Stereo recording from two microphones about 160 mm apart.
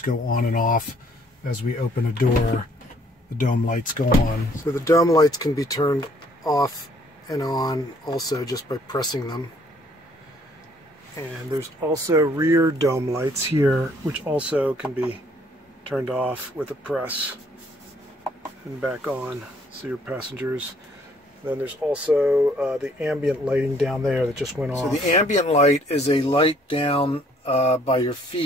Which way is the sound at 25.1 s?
45° left (ahead or behind).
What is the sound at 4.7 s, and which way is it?
Speech, 20° left (ahead or behind).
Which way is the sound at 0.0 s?
60° left (ahead or behind).